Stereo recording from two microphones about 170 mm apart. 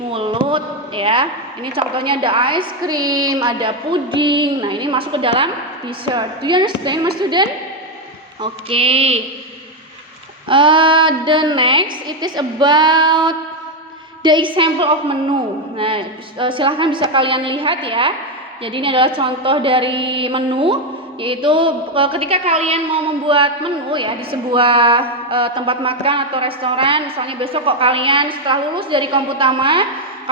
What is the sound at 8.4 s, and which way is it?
Mantra, 35° right (ahead or behind).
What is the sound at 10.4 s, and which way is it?
Music, 30° right (ahead or behind).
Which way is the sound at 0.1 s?
30° right (ahead or behind).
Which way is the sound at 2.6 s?
25° right (ahead or behind).